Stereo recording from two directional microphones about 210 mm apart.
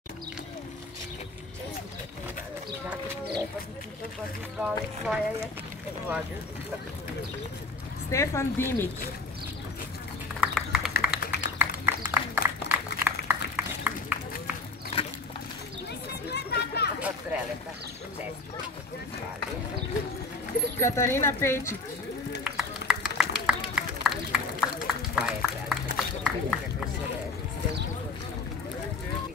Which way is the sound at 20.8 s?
15° left (ahead or behind).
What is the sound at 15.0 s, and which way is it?
Pig, 25° left (ahead or behind).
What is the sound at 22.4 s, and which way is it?
Run, centre (ahead or behind).